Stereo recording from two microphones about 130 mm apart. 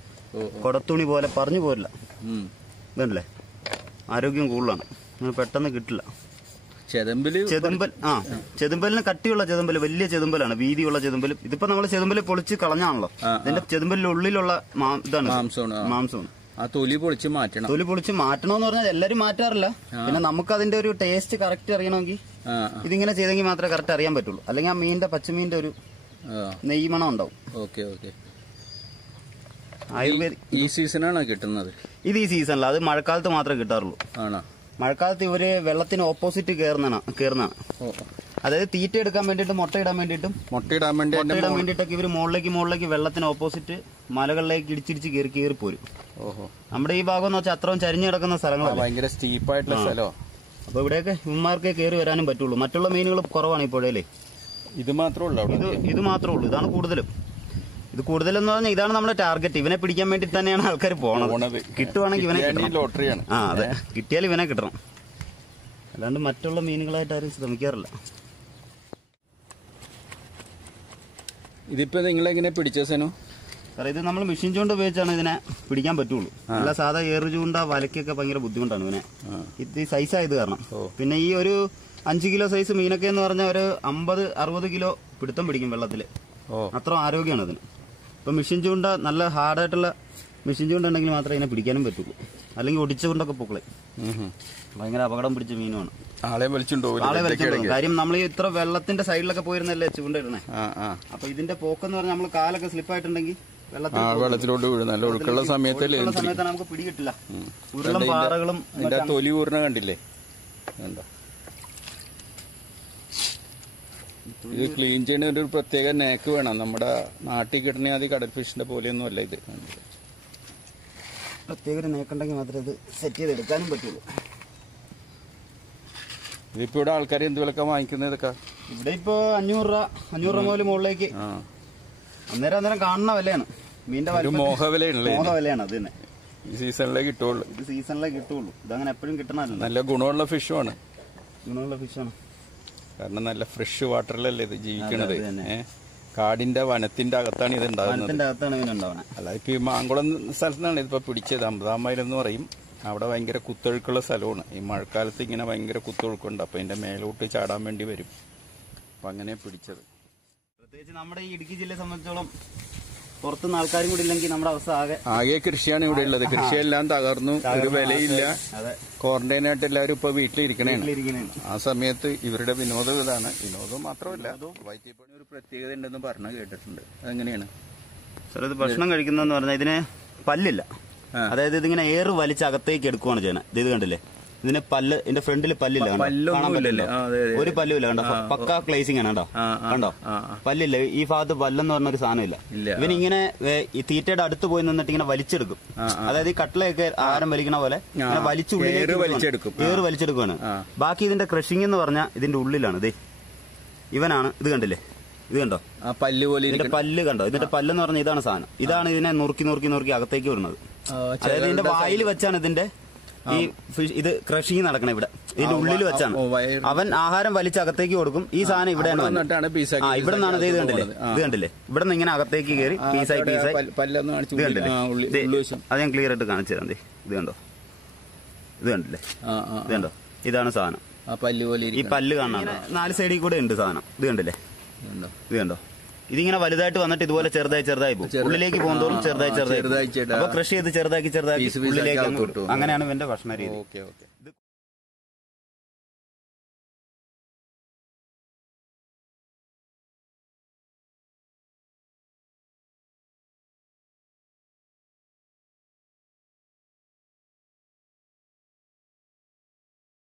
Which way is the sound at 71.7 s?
35° right (ahead or behind).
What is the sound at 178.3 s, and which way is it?
A man's voice, 5° left (ahead or behind).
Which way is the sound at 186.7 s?
15° right (ahead or behind).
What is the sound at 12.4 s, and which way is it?
A man's voice, 15° left (ahead or behind).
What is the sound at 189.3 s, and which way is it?
Speech, 15° right (ahead or behind).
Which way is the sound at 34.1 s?
30° right (ahead or behind).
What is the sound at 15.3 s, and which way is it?
A man's voice, 30° right (ahead or behind).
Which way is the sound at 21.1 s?
40° right (ahead or behind).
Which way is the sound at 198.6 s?
20° right (ahead or behind).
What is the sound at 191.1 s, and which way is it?
A man's voice, 25° left (ahead or behind).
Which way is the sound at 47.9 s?
10° right (ahead or behind).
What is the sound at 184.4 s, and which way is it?
A man's voice, 65° left (ahead or behind).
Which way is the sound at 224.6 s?
40° right (ahead or behind).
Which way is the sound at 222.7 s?
45° right (ahead or behind).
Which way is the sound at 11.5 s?
20° right (ahead or behind).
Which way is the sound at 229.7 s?
20° left (ahead or behind).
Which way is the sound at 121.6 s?
25° right (ahead or behind).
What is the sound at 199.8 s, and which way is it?
A man's voice, 30° left (ahead or behind).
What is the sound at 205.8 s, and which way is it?
Speech, 30° right (ahead or behind).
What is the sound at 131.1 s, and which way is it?
Speech, 20° right (ahead or behind).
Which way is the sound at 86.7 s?
30° right (ahead or behind).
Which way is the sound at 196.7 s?
40° left (ahead or behind).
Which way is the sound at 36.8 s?
15° right (ahead or behind).